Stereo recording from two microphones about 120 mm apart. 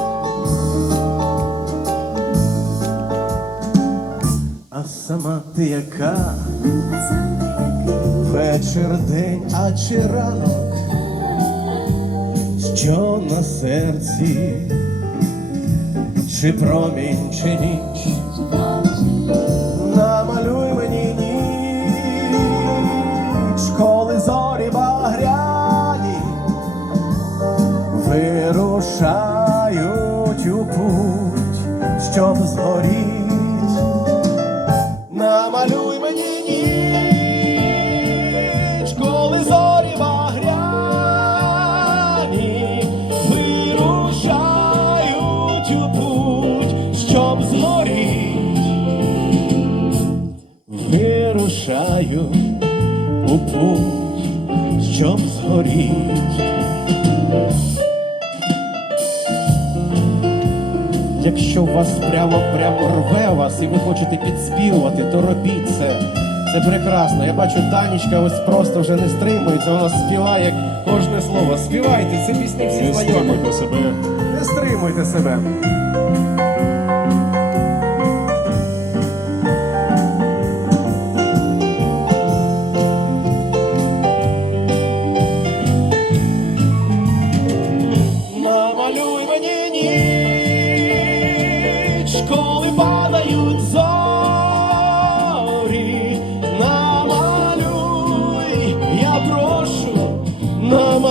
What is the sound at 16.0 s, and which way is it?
Music, 90° right.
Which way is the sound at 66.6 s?
40° right (ahead or behind).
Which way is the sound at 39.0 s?
40° right (ahead or behind).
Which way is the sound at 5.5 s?
15° right (ahead or behind).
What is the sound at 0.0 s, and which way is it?
Music, 35° right (ahead or behind).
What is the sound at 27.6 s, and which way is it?
Music, 30° right (ahead or behind).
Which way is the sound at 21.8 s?
25° right (ahead or behind).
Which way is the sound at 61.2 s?
45° right (ahead or behind).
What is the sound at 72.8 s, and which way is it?
Speech, 50° right (ahead or behind).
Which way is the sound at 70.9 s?
55° right (ahead or behind).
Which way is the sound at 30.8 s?
20° right (ahead or behind).